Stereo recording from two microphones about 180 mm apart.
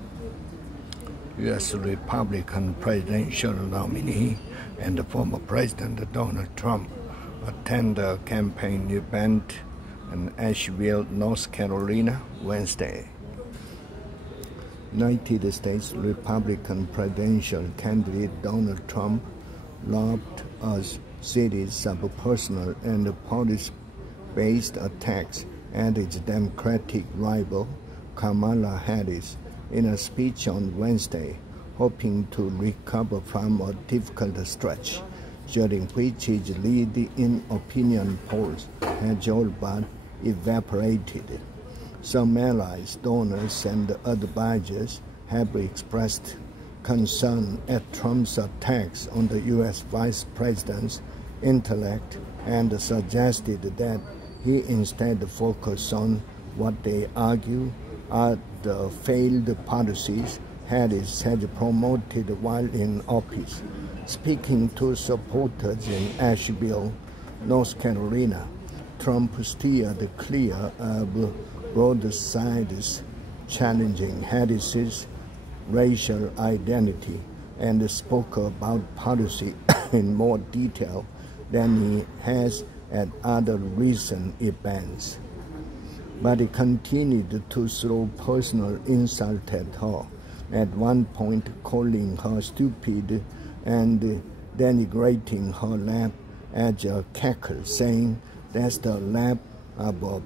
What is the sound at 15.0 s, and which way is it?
Speech, 25° right (ahead or behind).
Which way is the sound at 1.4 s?
5° right (ahead or behind).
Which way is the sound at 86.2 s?
25° right (ahead or behind).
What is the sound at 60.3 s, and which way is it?
Speech, 25° right (ahead or behind).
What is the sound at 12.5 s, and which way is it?
Speech, 10° left (ahead or behind).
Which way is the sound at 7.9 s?
5° right (ahead or behind).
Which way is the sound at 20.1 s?
25° right (ahead or behind).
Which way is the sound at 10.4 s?
5° right (ahead or behind).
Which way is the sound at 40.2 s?
25° right (ahead or behind).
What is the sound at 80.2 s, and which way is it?
Speech, 25° right (ahead or behind).